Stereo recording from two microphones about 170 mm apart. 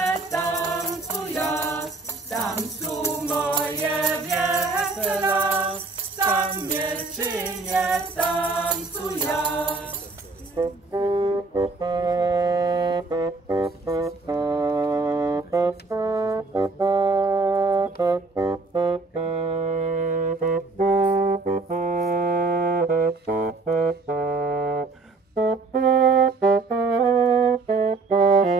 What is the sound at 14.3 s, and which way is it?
Music, 25° right (ahead or behind).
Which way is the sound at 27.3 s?
55° right (ahead or behind).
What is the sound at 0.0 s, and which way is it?
Music, 20° left (ahead or behind).